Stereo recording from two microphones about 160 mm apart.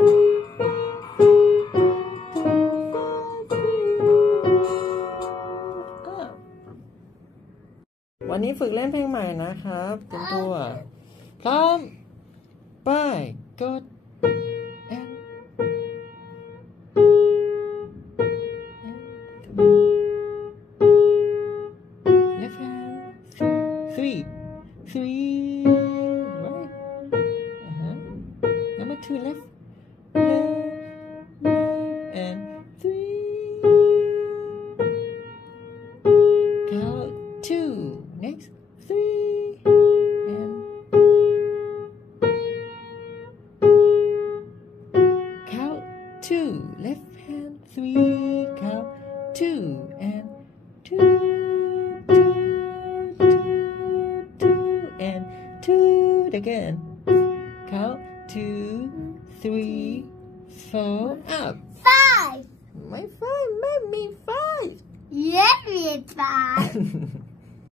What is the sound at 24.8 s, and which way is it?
Music, 45° left (ahead or behind).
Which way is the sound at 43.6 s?
10° left (ahead or behind).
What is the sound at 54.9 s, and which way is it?
Music, 45° left (ahead or behind).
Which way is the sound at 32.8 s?
45° left (ahead or behind).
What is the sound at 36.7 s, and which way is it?
Music, 50° left (ahead or behind).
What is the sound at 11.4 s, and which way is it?
A woman's voice, 40° left (ahead or behind).